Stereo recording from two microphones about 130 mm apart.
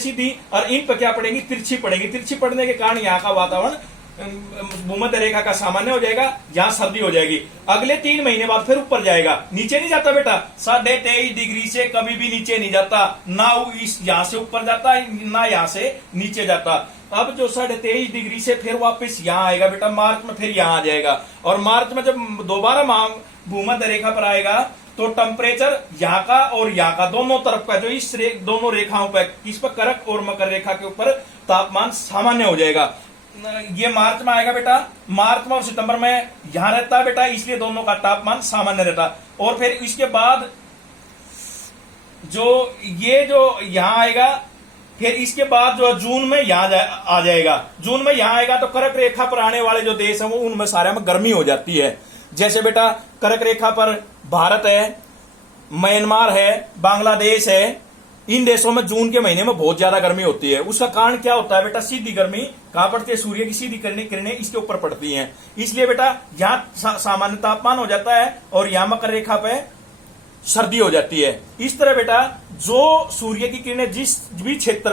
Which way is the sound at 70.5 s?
20° left (ahead or behind).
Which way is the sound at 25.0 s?
25° left (ahead or behind).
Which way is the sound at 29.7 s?
25° left (ahead or behind).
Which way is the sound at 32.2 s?
25° left (ahead or behind).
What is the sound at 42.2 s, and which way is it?
A man's voice, 25° left (ahead or behind).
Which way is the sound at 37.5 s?
20° left (ahead or behind).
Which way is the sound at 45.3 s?
20° left (ahead or behind).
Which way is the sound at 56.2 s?
20° left (ahead or behind).